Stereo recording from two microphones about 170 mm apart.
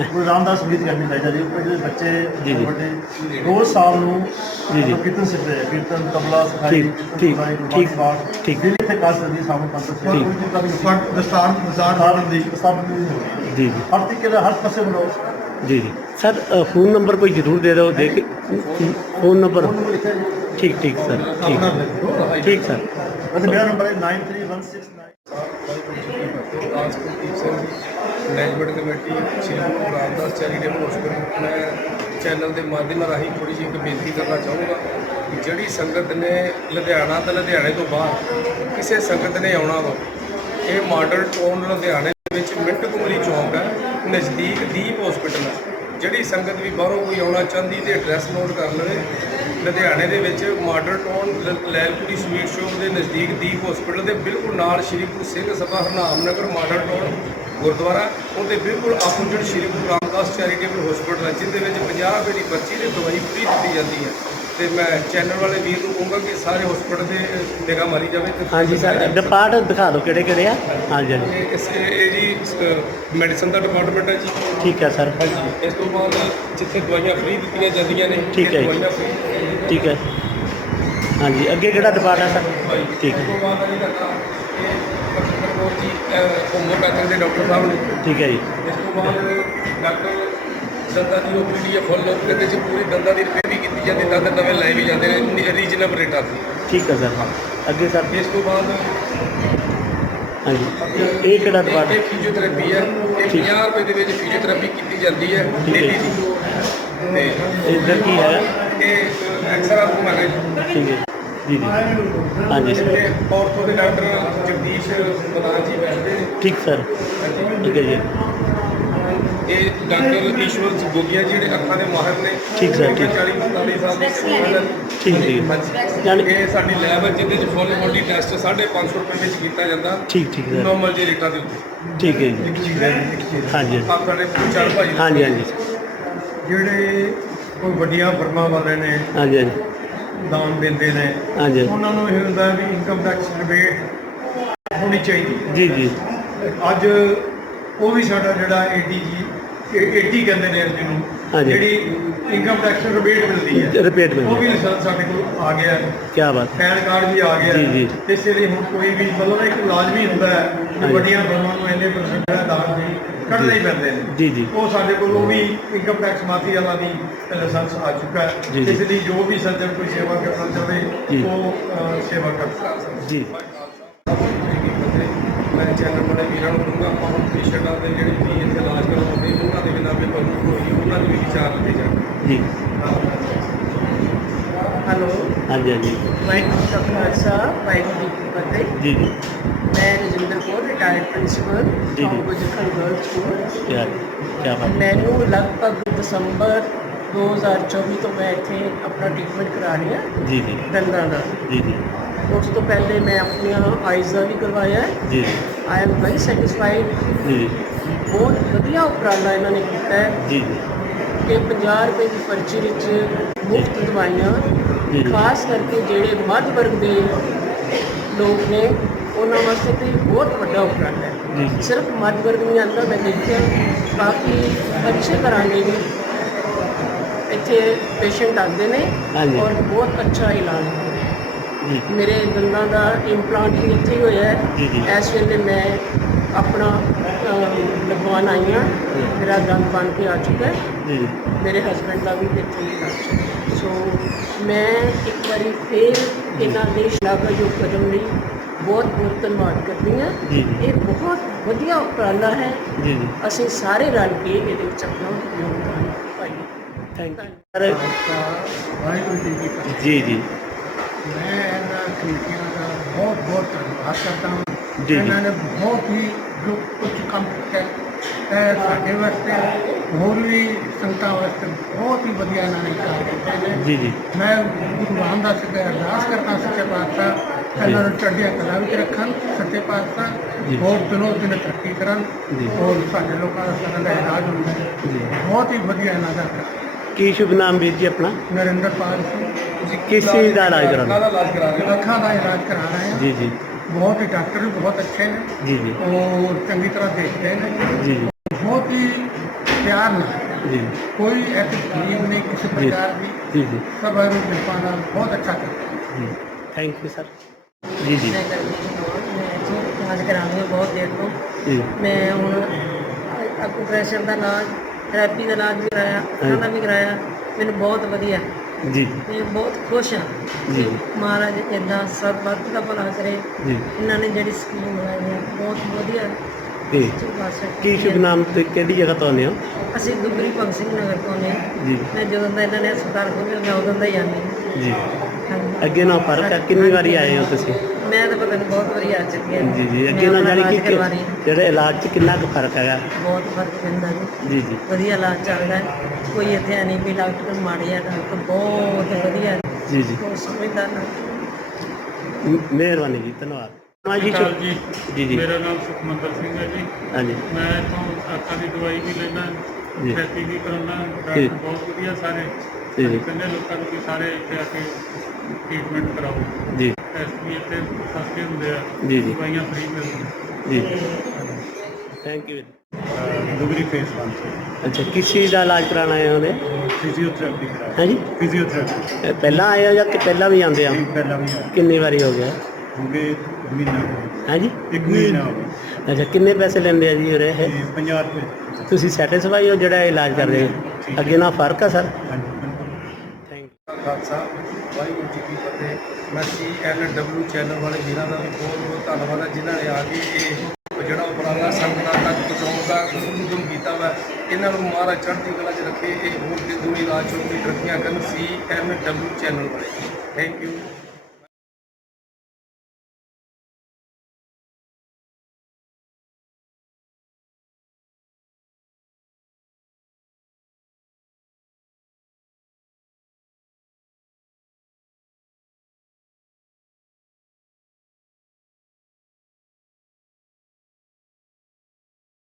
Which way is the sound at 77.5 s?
40° right (ahead or behind).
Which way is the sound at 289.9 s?
10° left (ahead or behind).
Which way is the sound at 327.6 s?
15° left (ahead or behind).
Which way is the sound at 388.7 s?
20° left (ahead or behind).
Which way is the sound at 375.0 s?
15° left (ahead or behind).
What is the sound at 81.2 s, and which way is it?
Speech, 10° left (ahead or behind).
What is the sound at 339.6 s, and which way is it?
Speech, 15° left (ahead or behind).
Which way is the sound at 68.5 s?
10° left (ahead or behind).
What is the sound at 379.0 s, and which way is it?
Speech, 15° left (ahead or behind).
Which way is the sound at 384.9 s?
90° right.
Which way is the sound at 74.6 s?
5° left (ahead or behind).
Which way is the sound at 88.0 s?
10° left (ahead or behind).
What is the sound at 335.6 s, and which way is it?
Speech, 15° left (ahead or behind).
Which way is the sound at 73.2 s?
70° right (ahead or behind).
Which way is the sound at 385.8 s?
20° left (ahead or behind).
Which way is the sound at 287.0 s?
10° left (ahead or behind).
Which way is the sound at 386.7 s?
20° left (ahead or behind).